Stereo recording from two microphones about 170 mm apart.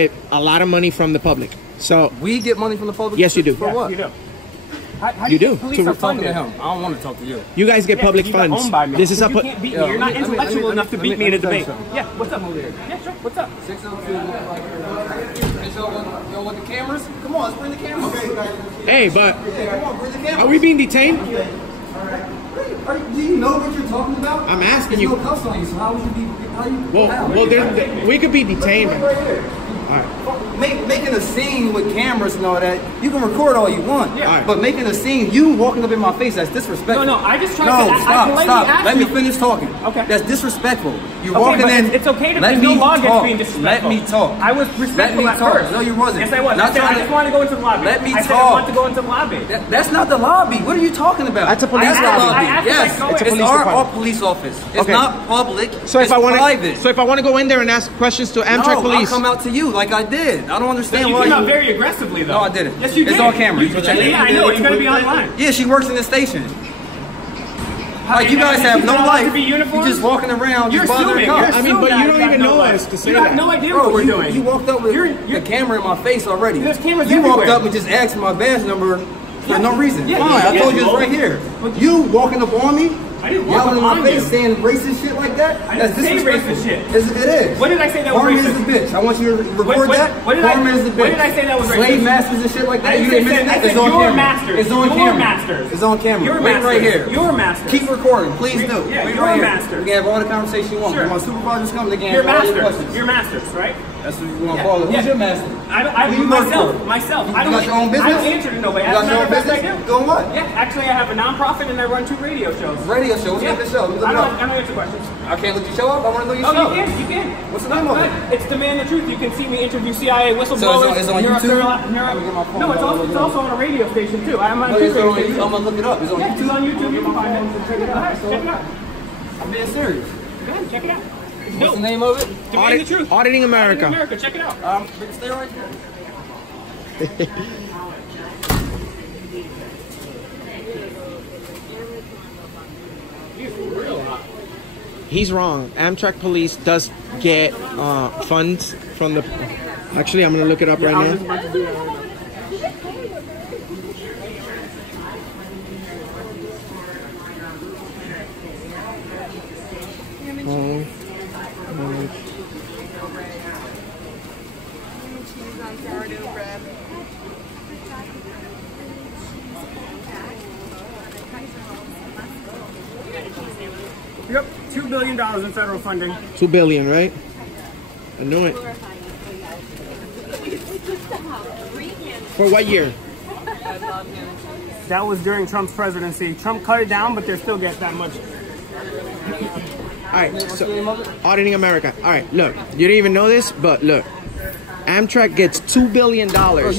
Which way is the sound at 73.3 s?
25° right (ahead or behind).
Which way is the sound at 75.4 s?
Centre (ahead or behind).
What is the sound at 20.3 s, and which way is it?
Speech, 50° left (ahead or behind).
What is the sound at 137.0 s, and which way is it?
Speech, 20° left (ahead or behind).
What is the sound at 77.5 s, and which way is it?
A man's voice, centre (ahead or behind).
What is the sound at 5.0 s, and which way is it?
A man's voice, 20° left (ahead or behind).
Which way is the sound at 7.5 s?
50° left (ahead or behind).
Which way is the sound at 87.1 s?
15° left (ahead or behind).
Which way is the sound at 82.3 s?
10° right (ahead or behind).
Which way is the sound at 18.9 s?
45° left (ahead or behind).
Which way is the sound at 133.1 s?
60° left (ahead or behind).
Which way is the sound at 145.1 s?
35° left (ahead or behind).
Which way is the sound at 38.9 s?
5° left (ahead or behind).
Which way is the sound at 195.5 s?
55° left (ahead or behind).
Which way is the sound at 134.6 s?
5° left (ahead or behind).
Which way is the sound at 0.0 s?
45° left (ahead or behind).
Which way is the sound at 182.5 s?
50° left (ahead or behind).